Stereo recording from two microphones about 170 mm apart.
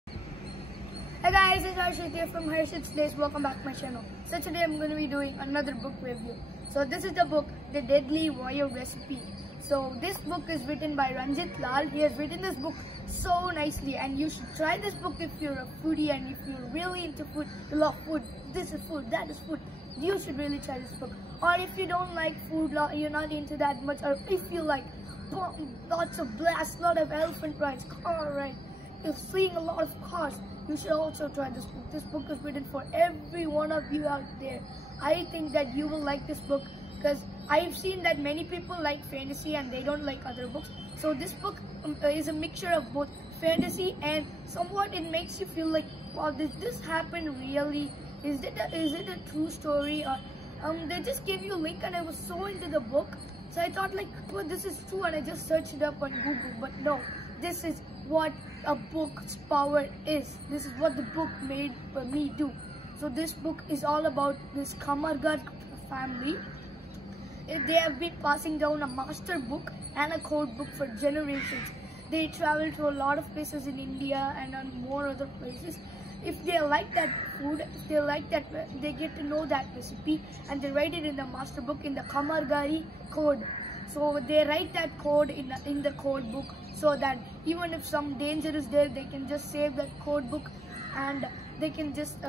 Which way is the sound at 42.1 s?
80° right.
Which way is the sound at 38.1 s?
20° right (ahead or behind).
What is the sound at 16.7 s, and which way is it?
A woman's voice, 10° right (ahead or behind).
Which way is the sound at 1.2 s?
10° right (ahead or behind).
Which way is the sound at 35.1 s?
15° right (ahead or behind).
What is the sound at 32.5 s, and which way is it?
A woman's voice, 15° right (ahead or behind).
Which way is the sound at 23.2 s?
15° right (ahead or behind).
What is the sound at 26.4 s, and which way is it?
A woman's voice, 10° right (ahead or behind).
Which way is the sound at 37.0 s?
5° right (ahead or behind).